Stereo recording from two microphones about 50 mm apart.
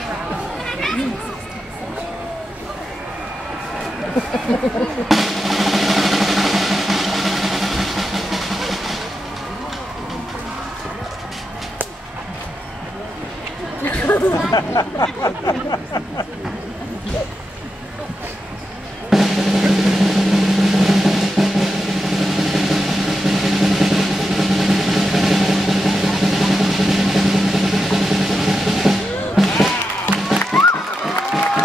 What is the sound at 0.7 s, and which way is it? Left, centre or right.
Children playing, centre.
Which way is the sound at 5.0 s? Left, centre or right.
Centre.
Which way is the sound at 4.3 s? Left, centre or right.
Centre.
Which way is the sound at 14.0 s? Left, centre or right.
Left.